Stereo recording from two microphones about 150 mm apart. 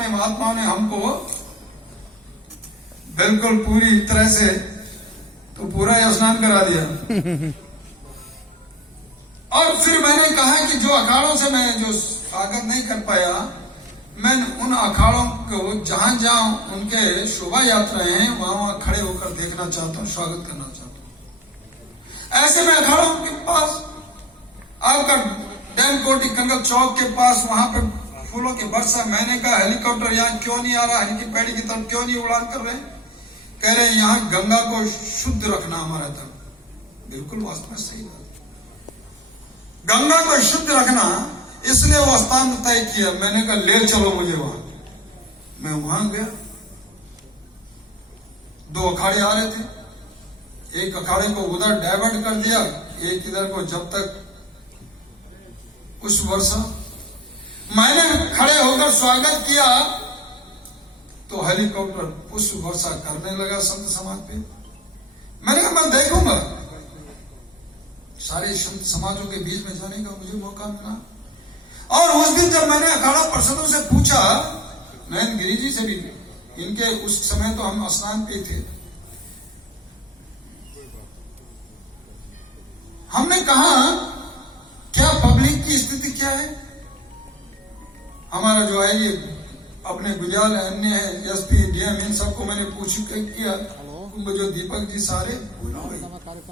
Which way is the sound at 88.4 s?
30° left (ahead or behind).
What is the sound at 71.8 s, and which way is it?
A man's voice, 30° left (ahead or behind).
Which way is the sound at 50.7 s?
25° left (ahead or behind).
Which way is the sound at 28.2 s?
40° left (ahead or behind).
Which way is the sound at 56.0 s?
30° left (ahead or behind).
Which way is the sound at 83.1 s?
30° left (ahead or behind).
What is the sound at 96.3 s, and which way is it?
Speech, 40° right (ahead or behind).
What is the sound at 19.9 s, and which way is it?
A man's voice, 30° left (ahead or behind).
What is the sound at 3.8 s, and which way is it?
A man's voice, 30° left (ahead or behind).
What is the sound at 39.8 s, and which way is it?
A man's voice, 15° left (ahead or behind).